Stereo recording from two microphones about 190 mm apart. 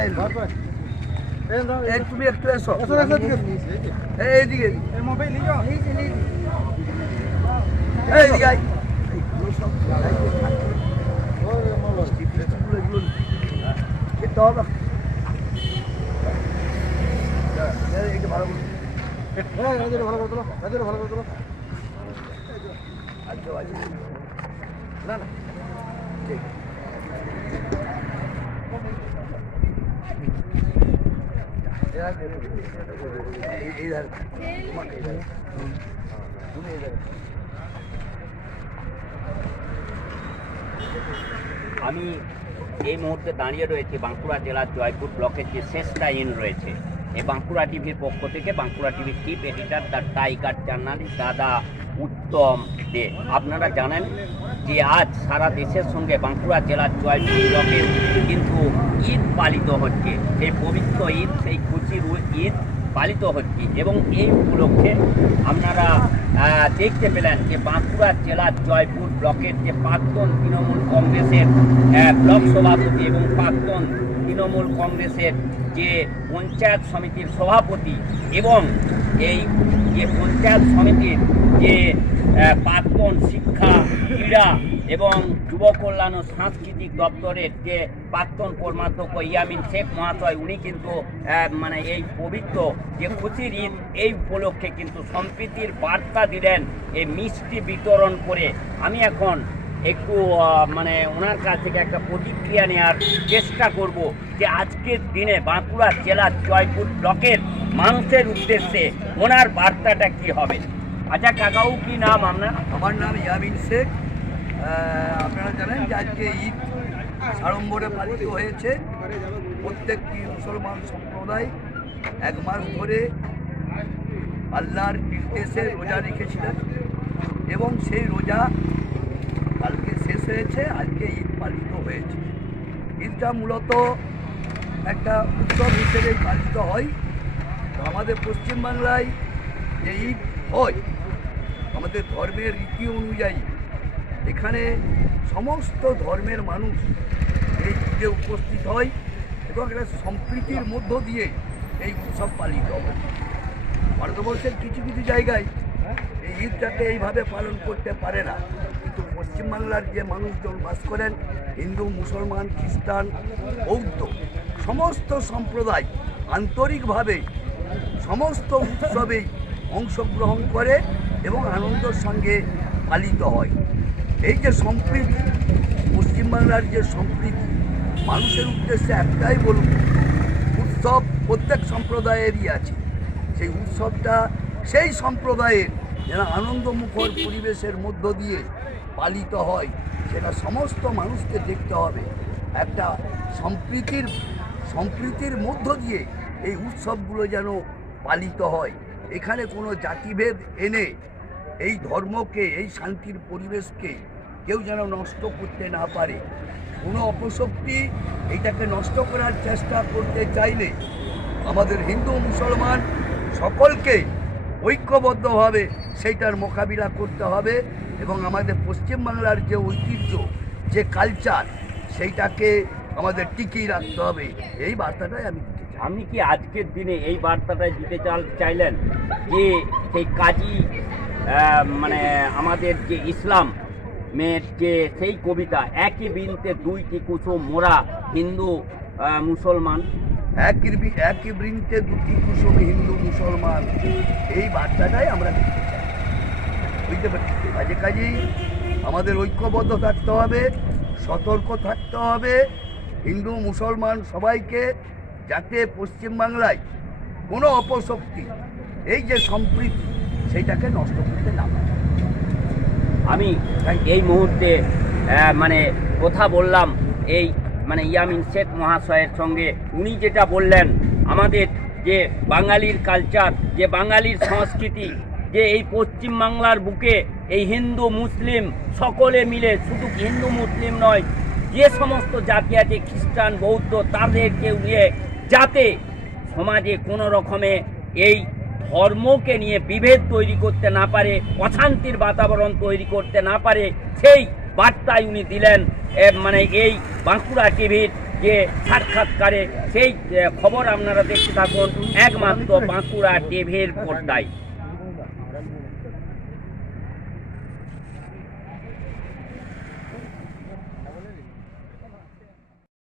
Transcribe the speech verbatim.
তুমি একটু এসো এইদিকে মোবাইল নিয়ে যাও এইদিকে আই ওরে মালা স্টিপগুলো এগুলো খেতে হবে এইটা ভালো করে হ্যাঁ রাজের ভালো করে তোলো রাজের ভালো করে তোলো আচ্ছা আচ্ছা না না ঠিক इधर इधर तुम इधर আমি এই মুহূর্তে দাঁড়িয়ে রয়েছে বাঁকুড়া জেলার জয়পুর ব্লকের যে শেষ টাইন রয়েছে এই বাঁকুড়া টিভির পক্ষ থেকে বাঁকুড়া টিভির chief editor the tiger journalist দাদা উত্তম দে। আপনারা জানেন যে আজ সারা দেশের সঙ্গে বাঁকুড়া জেলার জয়পুর ব্লকে কিন্তু ঈদ পালিত হচ্ছে, এই পবিত্র ঈদ সেই খুশির ঈদ পালিত হচ্ছে এবং এই উপলক্ষে আপনারা দেখতে পেলেন যে বাঁকুড়া জেলার জয়পুর ব্লকের যে প্রাক্তন তৃণমূল কংগ্রেসের ব্লক সভাপতি এবং প্রাক্তন তৃণমূল কংগ্রেসের যে পঞ্চায়েত সমিতির সভাপতি এবং এই যে পঞ্চায়েত সমিতির যে প্রাক্তন শিক্ষা ক্রীড়া এবং যুব কল্যাণ ও সাংস্কৃতিক দপ্তরের যে প্রাক্তন কর্মাধ্যক্ষ ইয়ামিন শেখ মহাশয় উনি কিন্তু মানে এই পবিত্র যে খুশির ঈদ এই উপলক্ষে কিন্তু সম্প্রীতির বার্তা দিলেন এই মিষ্টি বিতরণ করে। আমি এখন একটু মানে ওনার কাছ থেকে একটা প্রতিক্রিয়া নেওয়ার চেষ্টা করব যে আজকের দিনে বাঁকুড়া জেলার জয়পুর ব্লকের মানুষের উদ্দেশ্যে ওনার বার্তাটা কি হবে। আচ্ছা কাকাও কি নাম আপনার? আমার নাম ইয়ামিন শেখ। আপনারা জানেন যে আজকে ঈদ সাড়ম্বরে পালিত হয়েছে। প্রত্যেকটি মুসলমান সম্প্রদায় এক মাস ধরে আল্লাহর নির্দেশে রোজা রেখেছিলেন এবং সেই রোজা কালকে শেষ হয়েছে, আজকে ঈদ পালিত হয়েছে। ঈদটা মূলত একটা উৎসব হিসেবেই পালিত হয়। আমাদের পশ্চিমবাংলায় যে ঈদ হয় আমাদের ধর্মের রীতি অনুযায়ী এখানে সমস্ত ধর্মের মানুষ এই ঈদে উপস্থিত হয় এবং একটা সম্প্রীতির মধ্য দিয়ে এই উৎসব পালিত হয়। ভারতবর্ষের কিছু কিছু জায়গায় এই ঈদটাকে এইভাবে পালন করতে পারে না। কিন্তু পশ্চিমবাংলার যে মানুষজন বাস করেন, হিন্দু, মুসলমান, খ্রিস্টান, বৌদ্ধ সমস্ত সম্প্রদায় আন্তরিকভাবে সমস্ত উৎসবেই অংশগ্রহণ করে এবং আনন্দের সঙ্গে পালিত হয়। এই যে সম্প্রীতি, পশ্চিমবাংলার যে সম্প্রীতি, মানুষের উদ্দেশ্যে একটাই বলব, উৎসব প্রত্যেক সম্প্রদায়েরই আছে। সেই উৎসবটা সেই সম্প্রদায়ের যেন আনন্দমুখর পরিবেশের মধ্য দিয়ে পালিত হয়, সেটা সমস্ত মানুষকে দেখতে হবে। একটা সম্প্রীতির সম্প্রীতির মধ্য দিয়ে এই উৎসবগুলো যেন পালিত হয়। এখানে কোনো জাতিভেদ এনে এই ধর্মকে, এই শান্তির পরিবেশকে কেউ যেন নষ্ট করতে না পারে। কোনো অপশক্তি এইটাকে নষ্ট করার চেষ্টা করতে চাইলে আমাদের হিন্দু মুসলমান সকলকে ঐক্যবদ্ধভাবে সেইটার মোকাবিলা করতে হবে এবং আমাদের পশ্চিমবাংলার যে ঐতিহ্য, যে কালচার, সেইটাকে আমাদের টিকিয়ে রাখতে হবে। এই বার্তাটাই আমি দিতে চাই। আপনি কি আজকের দিনে এই বার্তাটাই দিতে চাইলেন যে সেই কাজী মানে আমাদের যে ইসলাম মেয়ের যে সেই কবিতা, একই বৃন্তে দুইটি কুসুম মোরা হিন্দু মুসলমান, একই একই বৃন্তে দুটি কুসুম হিন্দু মুসলমান, এই বার্তাটাই আমরা দিতে চাই। বুঝতে পারছি, কাজে কাজেই আমাদের ঐক্যবদ্ধ থাকতে হবে, সতর্ক থাকতে হবে হিন্দু মুসলমান সবাইকে, যাতে পশ্চিমবাংলায় কোনো অপশক্তি এই যে সম্প্রীতি সেইটাকে নষ্ট করতে না পারে। আমি এই মুহূর্তে মানে কথা বললাম এই মানে ইয়ামিন শেখ মহাশয়ের সঙ্গে। উনি যেটা বললেন, আমাদের যে বাঙালির কালচার, যে বাঙালির সংস্কৃতি, যে এই পশ্চিমবাংলার বুকে এই হিন্দু মুসলিম সকলে মিলে, শুধু হিন্দু মুসলিম নয়, যে সমস্ত জাতি আছে খ্রিস্টান বৌদ্ধ তাদেরকে নিয়ে, যাতে সমাজে কোনো রকমে এই ধর্মকে নিয়ে বিভেদ তৈরি করতে না পারে, অশান্তির বাতাবরণ তৈরি করতে না পারে, সেই বার্তাই উনি দিলেন মানে এই বাঁকুড়া টিভির যে সাক্ষাৎকারে। সেই খবর আপনারা দেখতে থাকুন একমাত্র বাঁকুড়া টিভির পর্দায়।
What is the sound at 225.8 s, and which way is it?
A man's voice, 20° right (ahead or behind).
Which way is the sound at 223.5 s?
10° right (ahead or behind).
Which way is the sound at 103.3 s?
15° right (ahead or behind).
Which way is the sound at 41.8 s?
60° left (ahead or behind).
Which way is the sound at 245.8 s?
60° right (ahead or behind).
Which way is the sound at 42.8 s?
15° right (ahead or behind).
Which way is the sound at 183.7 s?
5° left (ahead or behind).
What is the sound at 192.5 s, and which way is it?
A man's voice, 30° left (ahead or behind).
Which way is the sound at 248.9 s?
Centre (ahead or behind).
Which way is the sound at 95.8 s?
10° right (ahead or behind).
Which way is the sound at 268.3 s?
10° right (ahead or behind).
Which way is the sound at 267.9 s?
10° right (ahead or behind).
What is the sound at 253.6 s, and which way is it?
Speech, centre (ahead or behind).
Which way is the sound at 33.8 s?
5° left (ahead or behind).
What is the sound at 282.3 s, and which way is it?
A man's voice, 5° right (ahead or behind).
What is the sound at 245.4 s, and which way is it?
Vehicle, 55° right (ahead or behind).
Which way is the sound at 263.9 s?
20° right (ahead or behind).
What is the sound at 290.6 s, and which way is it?
Speech, 10° right (ahead or behind).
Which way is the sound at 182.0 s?
5° left (ahead or behind).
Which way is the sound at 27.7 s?
70° right (ahead or behind).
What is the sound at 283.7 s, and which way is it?
Speech, 10° right (ahead or behind).